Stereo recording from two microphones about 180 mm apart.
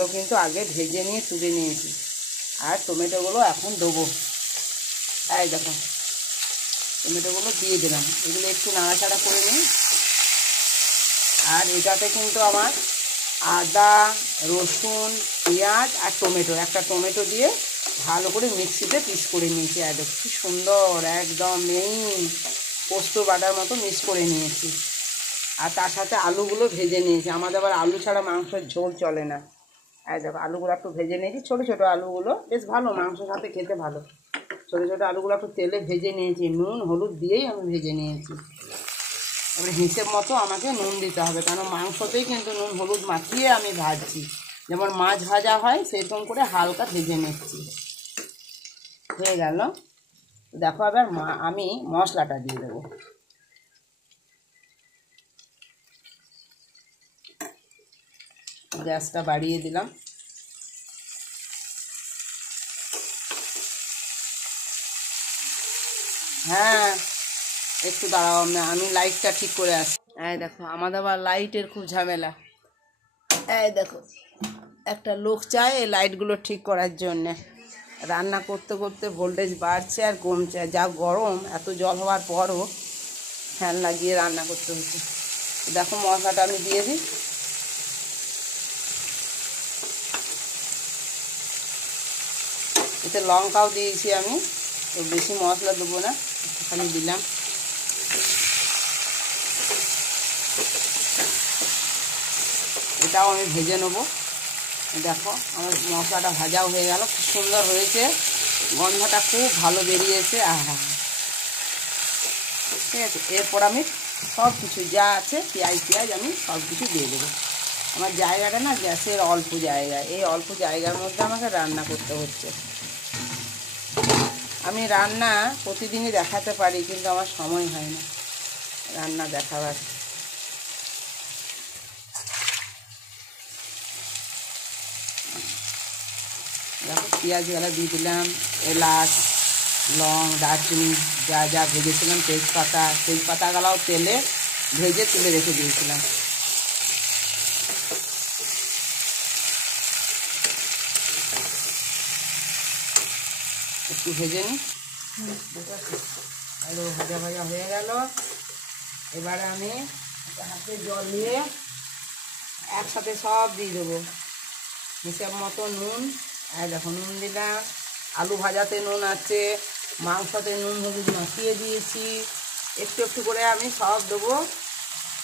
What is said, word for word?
কিন্তু আগে ভেজে নিয়ে তুলে নিয়েছি। আর টমেটোগুলো এখন দেবো। এই দেখো টমেটোগুলো দিয়ে দিলাম। এগুলো একটু নাড়াচাড়া করে নিই। আর এটাতে কিন্তু আমার আদা, রসুন, পেঁয়াজ আর টমেটো, একটা টমেটো দিয়ে ভালো করে মিক্সিতে পিস করে নিয়েছি। একদম কি সুন্দর, একদম মেইন পোস্ত বাটার মতো মিক্স করে নিয়েছি। আর তার সাথে আলুগুলো ভেজে নিয়েছি। আমাদের আবার আলু ছাড়া মাংসের ঝোল চলে না। এই দেখো আলুগুলো একটু ভেজে নিয়েছি, ছোটো ছোটো আলুগুলো, বেশ ভালো, মাংসের সাথে খেতে ভালো। ছোটো ছোটো আলুগুলো একটু তেলে ভেজে নিয়েছি, নুন হলুদ দিয়েই আমি ভেজে নিয়েছি। এবারে হিসেব মতো আমাকে নুন দিতে হবে, কারণ মাংসতেই কিন্তু নুন হলুদ মাখিয়ে আমি ভাজছি। যেমন মাছ ভাজা হয় সেরকম করে হালকা ভেজে নিচ্ছি। হয়ে গেল। দেখো এবার আমি মশলাটা দিয়ে দেবো। গ্যাসটা বাড়িয়ে দিলাম। হ্যাঁ একটু দাঁড়াও, আমি লাইটটা ঠিক করে আসি। এই দেখো আমাদের আবার লাইটের খুব ঝামেলা। এই দেখো একটা লোক চাই এই লাইটগুলো ঠিক করার জন্যে। রান্না করতে করতে ভোল্টেজ বাড়ছে আর কমছে, যা গরম, এত জল হওয়ার পরও ফ্যান লাগিয়ে রান্না করতে হচ্ছে। দেখো মশলাটা আমি দিয়ে দিই। এতে লঙ্কাও দিয়েছি আমি, তো বেশি মশলা দেবো না, একটুখানি দিলাম। এটাও আমি ভেজে নেবো। দেখো আমার মশলাটা ভাজাও হয়ে গেল, খুব সুন্দর হয়েছে, গন্ধটা খুব ভালো বেরিয়েছে। আহা ঠিক আছে। এরপর আমি সব কিছু যা আছে পেঁয়াজ পেঁয়াজ আমি সব কিছু দিয়ে দেবো। আমার জায়গাটা না গ্যাসের অল্প জায়গা, এই অল্প জায়গার মধ্যে আমাকে রান্না করতে হচ্ছে। আমি রান্না প্রতিদিনই দেখাতে পারি, কিন্তু আমার সময় হয় না রান্না দেখাবার। দেখো পেঁয়াজগুলো দিয়ে দিলাম, এলাচ, লং, দারচিনি, যা যা ভেজেছিলাম, তেজপাতা, তেজপাতাগুলোও তেলে ভেজে তুলে রেখে দিয়েছিলাম। একটু ভেজে নিই। আলু ভাজা ভাজা হয়ে গেল। এবারে আমি হাতে জল দিয়ে একসাথে সব দিয়ে দেবো। হিসাব মতো নুন, এই দেখো নুন দিলাম। আলু ভাজাতে নুন আছে, মাংসতে নুন হলুদ মাখিয়ে দিয়েছি। একটু একটু করে আমি সব দেবো।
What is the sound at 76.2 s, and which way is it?
Speech, 10° right (ahead or behind).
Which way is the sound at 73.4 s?
20° left (ahead or behind).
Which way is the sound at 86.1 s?
Centre (ahead or behind).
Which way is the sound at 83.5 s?
15° right (ahead or behind).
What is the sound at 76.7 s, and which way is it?
A woman's voice, 25° right (ahead or behind).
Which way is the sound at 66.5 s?
15° left (ahead or behind).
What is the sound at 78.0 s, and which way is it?
Speech, 15° right (ahead or behind).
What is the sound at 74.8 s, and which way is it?
Speech, 20° left (ahead or behind).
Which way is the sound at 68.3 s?
10° left (ahead or behind).